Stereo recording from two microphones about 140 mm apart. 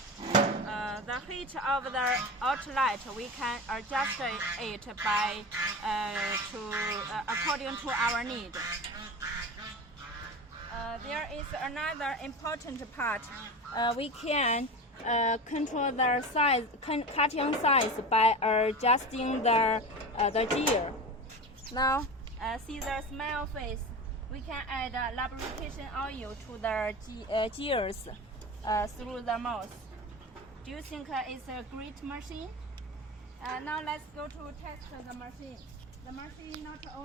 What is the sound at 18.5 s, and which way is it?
Speech, 50° left (ahead or behind).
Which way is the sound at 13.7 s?
35° left (ahead or behind).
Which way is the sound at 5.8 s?
5° right (ahead or behind).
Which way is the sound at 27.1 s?
35° left (ahead or behind).